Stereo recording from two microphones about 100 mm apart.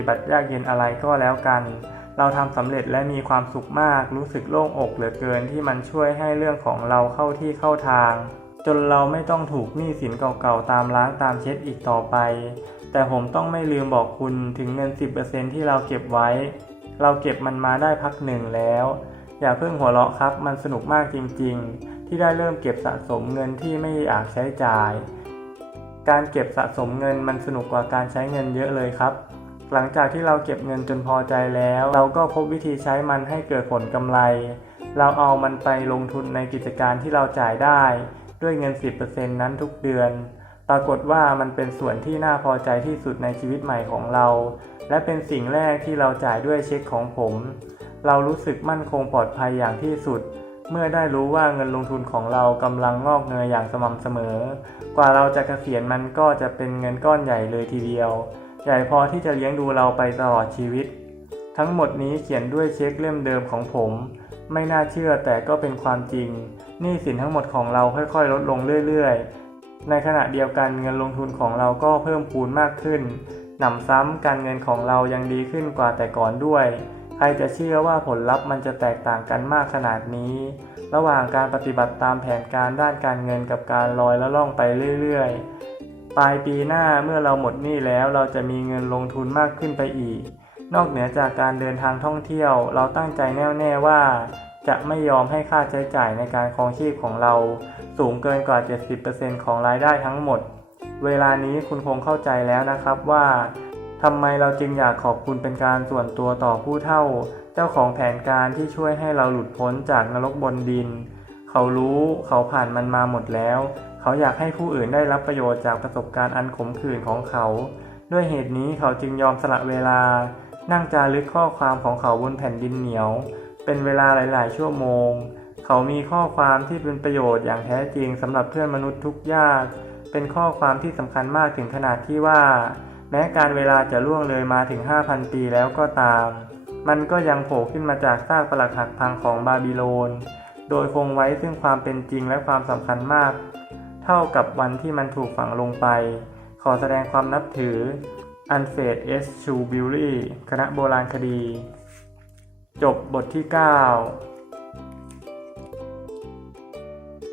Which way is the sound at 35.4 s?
40° left (ahead or behind).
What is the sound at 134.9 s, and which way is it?
Speech, 35° left (ahead or behind).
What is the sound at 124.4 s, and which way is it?
Speech, 20° left (ahead or behind).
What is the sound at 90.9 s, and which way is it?
Speech, 35° left (ahead or behind).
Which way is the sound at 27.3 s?
25° left (ahead or behind).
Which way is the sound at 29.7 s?
30° left (ahead or behind).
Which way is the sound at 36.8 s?
30° left (ahead or behind).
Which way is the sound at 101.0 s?
40° left (ahead or behind).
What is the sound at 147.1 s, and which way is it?
Speech, 20° left (ahead or behind).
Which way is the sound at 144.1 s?
20° left (ahead or behind).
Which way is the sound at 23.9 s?
35° left (ahead or behind).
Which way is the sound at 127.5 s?
35° left (ahead or behind).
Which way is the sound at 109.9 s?
35° left (ahead or behind).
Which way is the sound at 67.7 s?
35° left (ahead or behind).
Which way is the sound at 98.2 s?
30° left (ahead or behind).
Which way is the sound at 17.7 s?
25° left (ahead or behind).